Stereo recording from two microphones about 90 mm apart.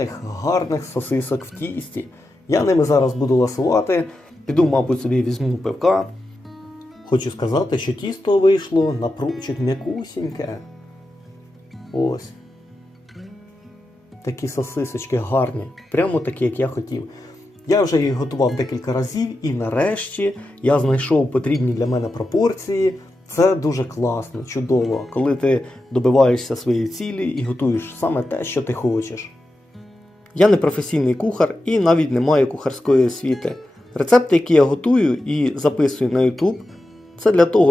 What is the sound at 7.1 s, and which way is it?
Speech, 55° left (ahead or behind).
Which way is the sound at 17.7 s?
40° left (ahead or behind).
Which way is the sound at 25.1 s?
10° left (ahead or behind).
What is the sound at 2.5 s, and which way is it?
Speech, 35° left (ahead or behind).